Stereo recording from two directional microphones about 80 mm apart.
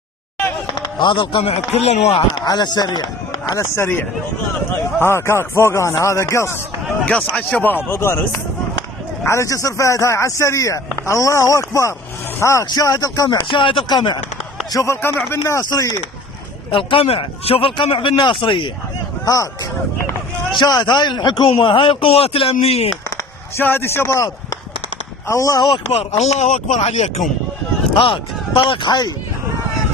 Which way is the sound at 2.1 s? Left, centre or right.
Left.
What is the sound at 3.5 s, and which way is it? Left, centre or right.
Speech, left.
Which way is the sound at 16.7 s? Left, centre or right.
Left.